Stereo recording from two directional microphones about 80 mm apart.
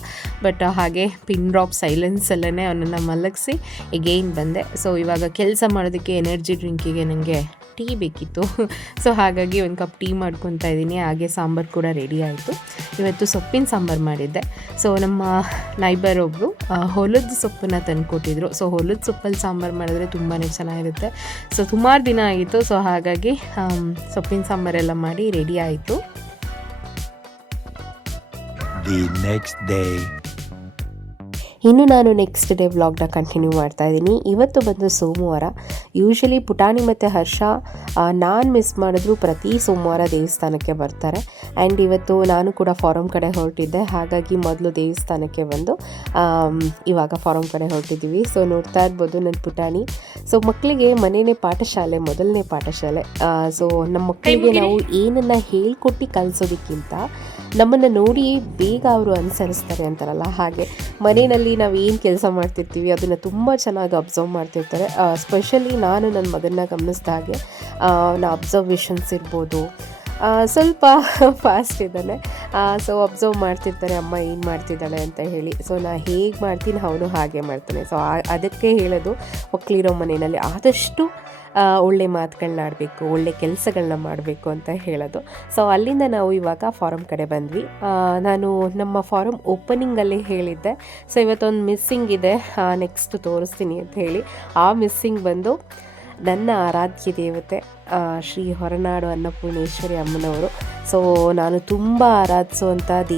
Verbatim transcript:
But ಹಾಗೆ pin drop ಸೈಲೆನ್ಸಲ್ಲೇ ಅವನನ್ನು ಮಲಗಿಸಿ ಎಗೈನ್ ಬಂದೆ. ಸೊ ಇವಾಗ ಕೆಲಸ ಮಾಡೋದಕ್ಕೆ ಎನರ್ಜಿ ಡ್ರಿಂಕಿಗೆ ನನಗೆ ಟೀ ಬೇಕಿತ್ತು. ಸೊ ಹಾಗಾಗಿ ಒಂದು ಕಪ್ ಟೀ ಮಾಡ್ಕೊತಾ ಇದ್ದೀನಿ. ಹಾಗೆ ಸಾಂಬಾರು ಕೂಡ ರೆಡಿ ಆಯಿತು. ಇವತ್ತು ಸೊಪ್ಪಿನ ಸಾಂಬಾರು ಮಾಡಿದ್ದೆ. ಸೊ ನಮ್ಮ ನೈಬರ್ ಒಬ್ಬರು ಹೊಲದ ಸೊಪ್ಪನ್ನು ತಂದುಕೊಟ್ಟಿದ್ರು. ಸೊ ಹೊಲದ ಸೊಪ್ಪಲ್ಲಿ ಸಾಂಬಾರು ಮಾಡಿದ್ರೆ ತುಂಬಾ ಚೆನ್ನಾಗಿರುತ್ತೆ. ಸೊ ಸುಮಾರು ದಿನ ಆಗಿತ್ತು. ಸೊ ಹಾಗಾಗಿ ಸೊಪ್ಪಿನ ಸಾಂಬಾರೆಲ್ಲ ಮಾಡಿ ರೆಡಿ ಆಯಿತು. The next day. ಇನ್ನು ನಾನು ನೆಕ್ಸ್ಟ್ ಡೇ ವ್ಲಾಗ್ನ ಕಂಟಿನ್ಯೂ ಮಾಡ್ತಾ ಇದ್ದೀನಿ. ಇವತ್ತು ಬಂದು ಸೋಮವಾರ. ಯೂಶ್ವಲಿ ಪುಟಾಣಿ ಮತ್ತು ಹರ್ಷ ನಾನು ಮಿಸ್ ಮಾಡಿದ್ರು ಪ್ರತಿ ಸೋಮವಾರ ದೇವಸ್ಥಾನಕ್ಕೆ ಬರ್ತಾರೆ. ಆ್ಯಂಡ್ ಇವತ್ತು ನಾನು ಕೂಡ ಫಾರಮ್ ಕಡೆ ಹೊರಟಿದ್ದೆ. ಹಾಗಾಗಿ ಮೊದಲು ದೇವಸ್ಥಾನಕ್ಕೆ ಬಂದು ಇವಾಗ ಫಾರಮ್ ಕಡೆ ಹೊರಟಿದ್ದೀವಿ. ಸೊ ನೋಡ್ತಾ ಇರ್ಬೋದು ನನ್ನ ಪುಟಾಣಿ. ಸೊ ಮಕ್ಕಳಿಗೆ ಮನೆಯೇ ಪಾಠಶಾಲೆ, ಮೊದಲನೇ ಪಾಠಶಾಲೆ. ಸೊ ನಮ್ಮ ಮಕ್ಕಳಿಗೆ ನಾವು ಏನನ್ನು ಹೇಳ್ಕೊಟ್ಟು ಕಲಿಸೋದಕ್ಕಿಂತ ನಮ್ಮನ್ನು ನೋಡಿ ಬೇಗ ಅವರು ಅನುಸರಿಸ್ತಾರೆ ಅಂತಾರಲ್ಲ, ಹಾಗೆ ಮನೆಯಲ್ಲಿ ನಾವು ಏನು ಕೆಲಸ ಮಾಡ್ತಿರ್ತೀವಿ ಅದನ್ನು ತುಂಬ ಚೆನ್ನಾಗಿ ಅಬ್ಸರ್ವ್ ಮಾಡ್ತಿರ್ತಾರೆ. ಸ್ಪೆಷಲಿ ನಾನು ನನ್ನ ಮಗನ್ನ ಗಮನಿಸಿದ ಹಾಗೆ ನಾ ಅಬ್ಸರ್ವೇಷನ್ಸ್ ಇರ್ಬೋದು, ಸ್ವಲ್ಪ ಫಾಸ್ಟ್ ಇದ್ದಾನೆ. ಸೊ ಅಬ್ಸರ್ವ್ ಮಾಡ್ತಿರ್ತಾರೆ ಅಮ್ಮ ಏನು ಮಾಡ್ತಿದ್ದಾಳೆ ಅಂತ ಹೇಳಿ. ಸೊ ನಾ ಹೇಗೆ ಮಾಡ್ತೀನಿ ಅವನು ಹಾಗೆ ಮಾಡ್ತಾನೆ. ಸೊ ಅದಕ್ಕೆ ಹೇಳೋದು ಮಕ್ಕಳಿರೋ ಮನೆಯಲ್ಲಿ ಆದಷ್ಟು ಒಳ್ಳೆ ಮಾತುಗಳನ್ನ ಆಡಬೇಕು, ಒಳ್ಳೆ ಕೆಲಸಗಳನ್ನ ಮಾಡಬೇಕು ಅಂತ ಹೇಳೋದು. ಸೊ ಅಲ್ಲಿಂದ ನಾವು ಇವಾಗ ಫಾರಮ್ ಕಡೆ ಬಂದ್ವಿ. ನಾನು ನಮ್ಮ ಫಾರಮ್ ಓಪನಿಂಗಲ್ಲಿ ಹೇಳಿದ್ದೆ ಸೊ ಇವತ್ತೊಂದು ಮಿಸ್ಸಿಂಗ್ ಇದೆ, ನೆಕ್ಸ್ಟ್ ತೋರಿಸ್ತೀನಿ ಅಂತ ಹೇಳಿ. ಆ ಮಿಸ್ಸಿಂಗ್ ಬಂದು ನನ್ನ ಆರಾಧ್ಯ ದೇವತೆ ಶ್ರೀ ಹೊರನಾಡು ಅನ್ನಪೂರ್ಣೇಶ್ವರಿ ಅಮ್ಮನವರು. ಸೊ ನಾನು ತುಂಬ ಆರಾಧಿಸುವಂಥ ದೇ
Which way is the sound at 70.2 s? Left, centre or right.
Right.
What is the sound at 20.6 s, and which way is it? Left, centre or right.
Speech, centre.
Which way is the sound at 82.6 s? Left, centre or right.
Right.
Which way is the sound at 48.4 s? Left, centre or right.
Right.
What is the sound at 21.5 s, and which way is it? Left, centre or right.
Speech, centre.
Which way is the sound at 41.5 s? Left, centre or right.
Right.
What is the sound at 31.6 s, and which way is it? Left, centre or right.
A woman's voice, right.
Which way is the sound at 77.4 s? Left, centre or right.
Right.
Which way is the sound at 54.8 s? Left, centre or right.
Right.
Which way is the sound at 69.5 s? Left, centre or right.
Centre.